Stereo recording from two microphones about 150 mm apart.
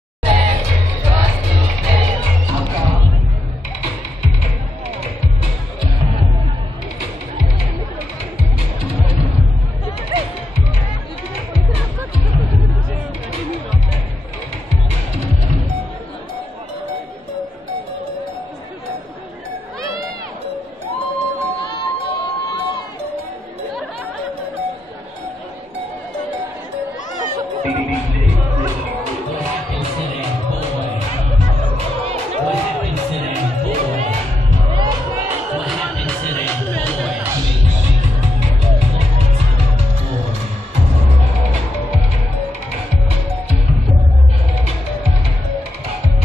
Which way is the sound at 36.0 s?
10° left (ahead or behind).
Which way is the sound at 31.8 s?
45° right (ahead or behind).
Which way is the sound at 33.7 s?
50° right (ahead or behind).